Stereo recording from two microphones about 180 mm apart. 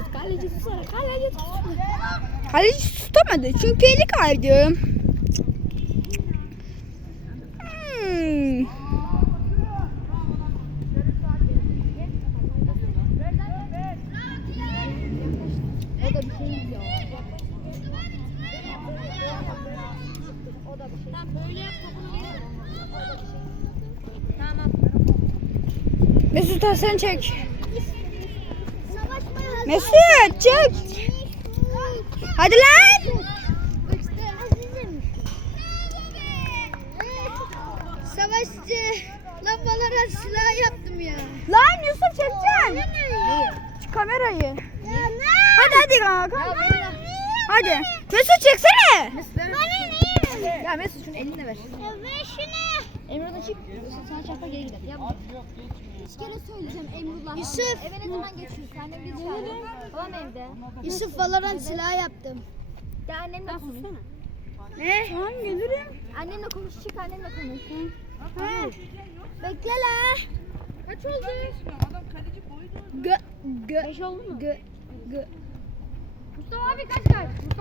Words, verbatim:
Kaleci tutsana. Kaleci tutsana. Kaleci tutamadı çünkü eli kaydı. Hmm. Mesut Hasan çek. Mesut çek. Hadi lan. Savaşçı lambalara silah yaptım ya. Lan Yusuf çekeceksin. Şu kamerayı. Hadi hadi kanka. Hadi. Mesut çeksene. Mesut ver. Ya Mesut şunu eline ver. Ya ver şunu. Emrullah çık. Sana çarpa geri gider. Ya üç kere söyleyeceğim Emrullah. Yusuf. Eve ne zaman geçiyorsun? Annem bir çağırıyor. Babam evde. Yusuf Valorant silah yaptım. Ya annemle konuşsana. Ne? Tamam gelirim. Annemle konuş çık annemle konuş. Ha. Bekle la. Kaç oldu? Adam kaleci boydu. Gö gö. Beş oldu mu? Gö gö. Mustafa abi kaç kaç?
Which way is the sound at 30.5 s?
15° right (ahead or behind).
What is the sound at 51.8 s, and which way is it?
A child's voice, 35° left (ahead or behind).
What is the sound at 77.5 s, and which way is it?
Speech, 40° right (ahead or behind).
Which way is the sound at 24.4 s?
85° left.